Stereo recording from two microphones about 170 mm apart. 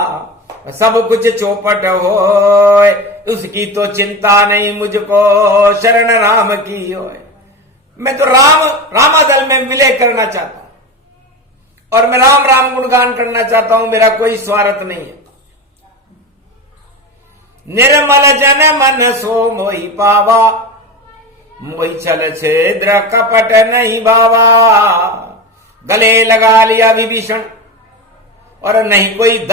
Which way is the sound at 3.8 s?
15° right (ahead or behind).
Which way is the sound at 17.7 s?
15° right (ahead or behind).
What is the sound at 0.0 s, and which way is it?
A man's voice, 15° right (ahead or behind).